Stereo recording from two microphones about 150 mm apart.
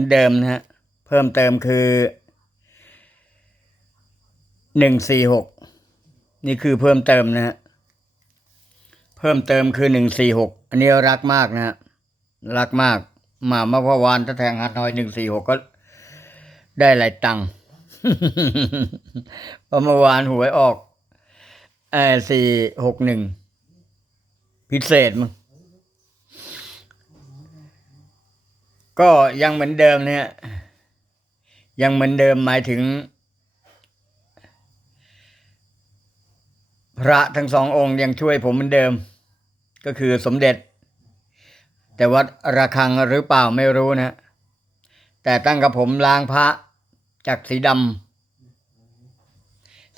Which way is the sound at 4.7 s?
10° left (ahead or behind).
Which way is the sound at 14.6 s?
15° left (ahead or behind).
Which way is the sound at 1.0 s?
15° left (ahead or behind).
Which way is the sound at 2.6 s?
15° left (ahead or behind).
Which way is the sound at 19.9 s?
5° right (ahead or behind).